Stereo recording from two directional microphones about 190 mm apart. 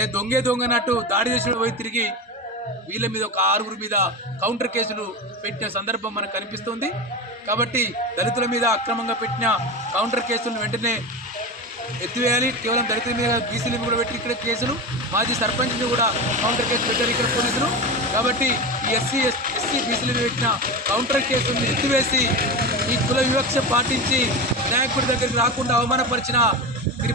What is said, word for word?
దొంగే దొంగనట్టు దాడి చేసిన పోయి తిరిగి వీళ్ళ మీద ఒక ఆరుగురు మీద కౌంటర్ కేసులు పెట్టిన సందర్భం మనకు కనిపిస్తుంది. కాబట్టి దళితుల మీద అక్రమంగా పెట్టిన కౌంటర్ కేసులను వెంటనే ఎత్తివేయాలి. కేవలం దళితుల మీద బీసీల మీద కూడా పెట్టి ఇక్కడ కేసులు, మాజీ సర్పంచ్ని కూడా కౌంటర్ కేసు పెట్టారు ఇక్కడ పోలీసులు. కాబట్టి ఈ ఎస్సీ ఎస్సీ బీసీల మీద పెట్టిన కౌంటర్ కేసులను ఎత్తివేసి ఈ కుల వివక్ష పాటించి నాయకుడి దగ్గరికి రాకుండా అవమానపరిచిన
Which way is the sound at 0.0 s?
15° right (ahead or behind).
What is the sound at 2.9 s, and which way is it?
A man's voice, 10° right (ahead or behind).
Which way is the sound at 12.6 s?
15° right (ahead or behind).